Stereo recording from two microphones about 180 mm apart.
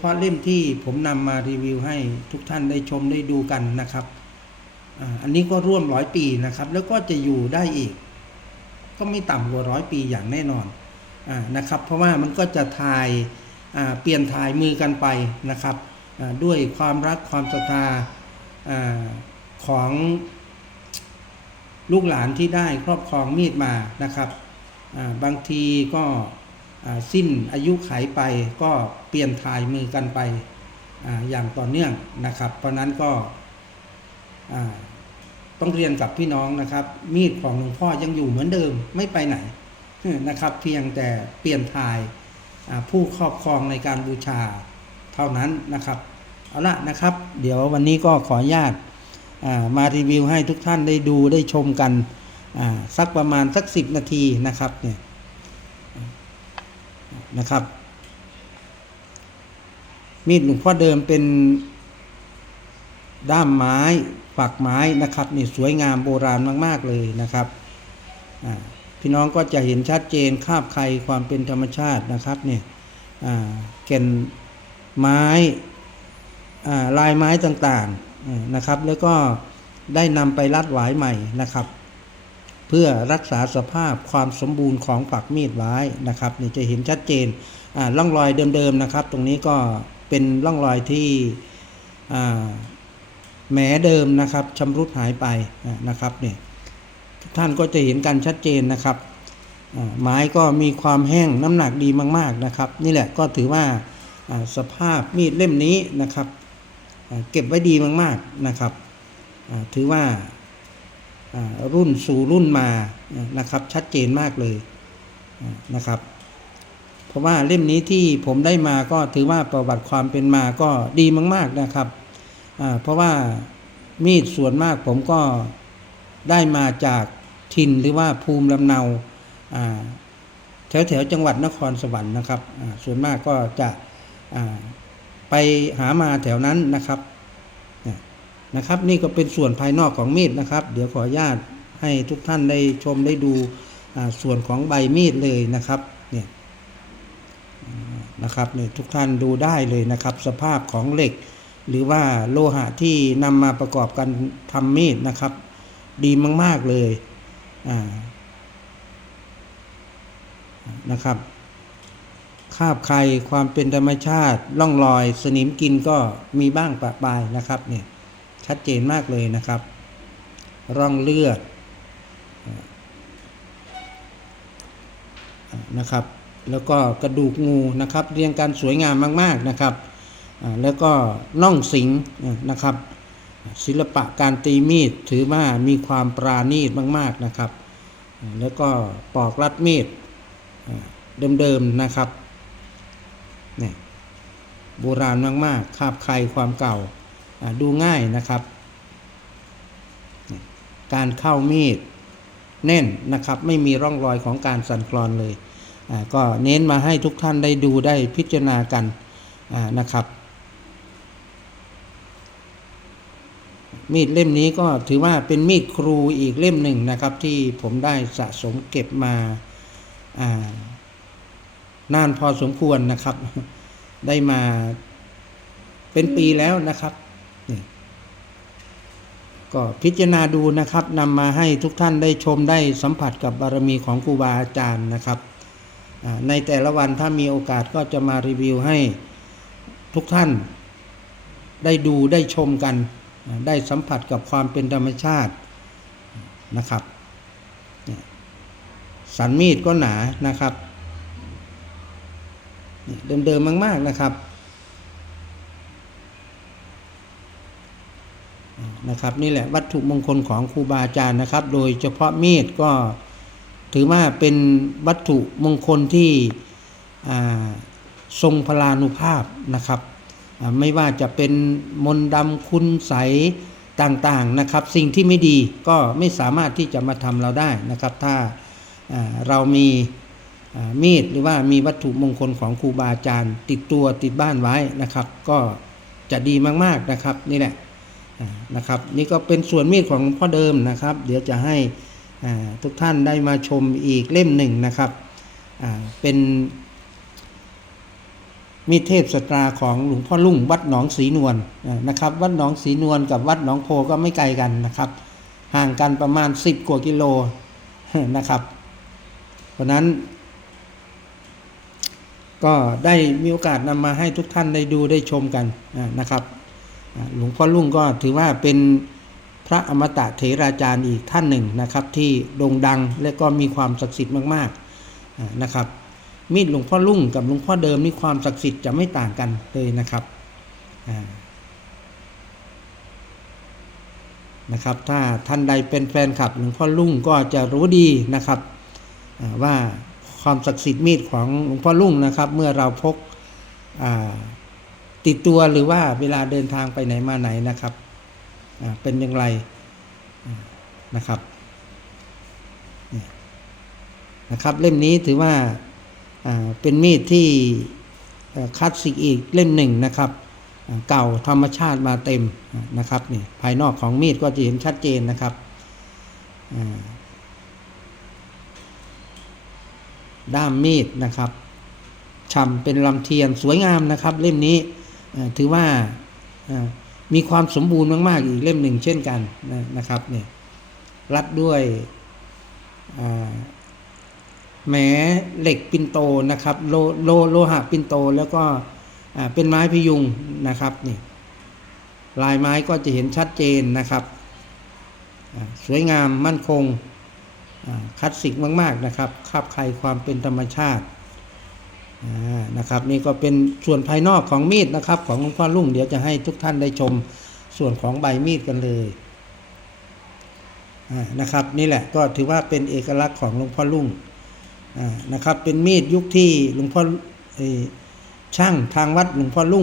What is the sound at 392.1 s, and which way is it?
Speech, 35° left (ahead or behind).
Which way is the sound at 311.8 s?
35° left (ahead or behind).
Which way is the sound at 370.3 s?
35° left (ahead or behind).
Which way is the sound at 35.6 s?
45° left (ahead or behind).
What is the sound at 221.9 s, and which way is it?
Speech, 35° left (ahead or behind).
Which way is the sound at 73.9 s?
35° left (ahead or behind).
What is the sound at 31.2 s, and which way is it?
Speech, 50° left (ahead or behind).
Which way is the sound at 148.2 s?
35° left (ahead or behind).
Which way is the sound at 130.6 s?
35° left (ahead or behind).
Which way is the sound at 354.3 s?
35° left (ahead or behind).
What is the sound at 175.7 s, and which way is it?
A man's voice, 35° left (ahead or behind).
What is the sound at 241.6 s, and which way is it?
A man's voice, 35° left (ahead or behind).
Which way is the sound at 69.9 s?
35° left (ahead or behind).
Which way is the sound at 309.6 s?
30° left (ahead or behind).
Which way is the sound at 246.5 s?
35° left (ahead or behind).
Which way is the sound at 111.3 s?
35° left (ahead or behind).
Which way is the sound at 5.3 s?
45° left (ahead or behind).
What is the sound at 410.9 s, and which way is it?
A man's voice, 35° left (ahead or behind).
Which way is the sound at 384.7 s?
40° left (ahead or behind).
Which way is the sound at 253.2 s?
35° left (ahead or behind).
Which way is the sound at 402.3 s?
35° left (ahead or behind).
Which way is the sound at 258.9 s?
35° left (ahead or behind).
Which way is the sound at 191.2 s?
35° left (ahead or behind).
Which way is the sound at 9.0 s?
50° left (ahead or behind).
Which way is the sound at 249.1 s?
35° left (ahead or behind).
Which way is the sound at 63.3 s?
35° left (ahead or behind).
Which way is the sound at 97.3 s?
35° left (ahead or behind).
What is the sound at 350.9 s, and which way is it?
A man's voice, 35° left (ahead or behind).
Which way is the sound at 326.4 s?
35° left (ahead or behind).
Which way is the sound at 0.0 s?
50° left (ahead or behind).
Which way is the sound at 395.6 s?
35° left (ahead or behind).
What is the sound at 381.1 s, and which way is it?
Speech, 35° left (ahead or behind).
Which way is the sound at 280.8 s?
35° left (ahead or behind).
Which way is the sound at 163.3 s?
35° left (ahead or behind).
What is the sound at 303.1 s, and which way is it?
A man's voice, 30° left (ahead or behind).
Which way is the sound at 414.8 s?
35° left (ahead or behind).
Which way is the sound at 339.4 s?
35° left (ahead or behind).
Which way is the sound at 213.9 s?
30° left (ahead or behind).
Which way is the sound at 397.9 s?
35° left (ahead or behind).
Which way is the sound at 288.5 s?
40° left (ahead or behind).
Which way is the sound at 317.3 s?
35° left (ahead or behind).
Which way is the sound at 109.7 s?
35° left (ahead or behind).